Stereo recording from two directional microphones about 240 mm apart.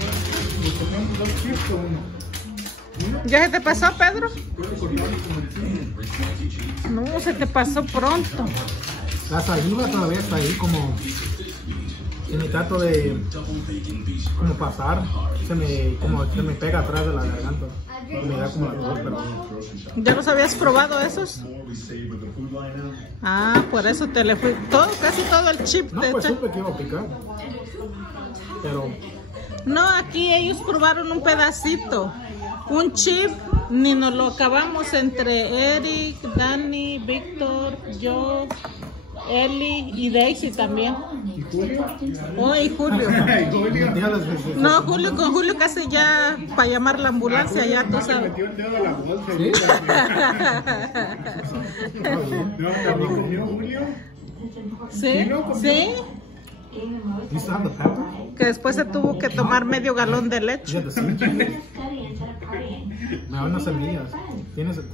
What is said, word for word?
¿Ya se te pasó, Pedro? No, se te pasó pronto. La saliva todavía está ahí como... Y me trato de como pasar, se me, como se me pega atrás de la garganta, me da como la tos, pero... ¿Ya los habías probado esos? Ah, por eso te le fui todo, casi todo el chip. No, pues supe que iba a picar, pero... No, aquí ellos probaron un pedacito, un chip, ni nos lo acabamos entre Eric, Dani, Víctor, yo... Eli y Daisy también. ¿Y Julio? Oh, y Julio. No, Julio, con Julio casi ya para llamar la ambulancia, ya tú sabes. Metió el dedo a la bolsa. ¿Sí? No, ¿también comió Julio? Sí, sí. Que después se tuvo que tomar medio galón de leche. Me van las semillas. ¿Tienes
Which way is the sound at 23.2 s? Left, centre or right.
Centre.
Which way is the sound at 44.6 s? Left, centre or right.
Centre.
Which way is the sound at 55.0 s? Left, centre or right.
Centre.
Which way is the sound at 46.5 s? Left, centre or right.
Centre.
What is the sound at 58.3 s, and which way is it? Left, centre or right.
A man's voice, centre.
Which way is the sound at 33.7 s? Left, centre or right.
Centre.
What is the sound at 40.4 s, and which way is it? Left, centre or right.
A man's voice, left.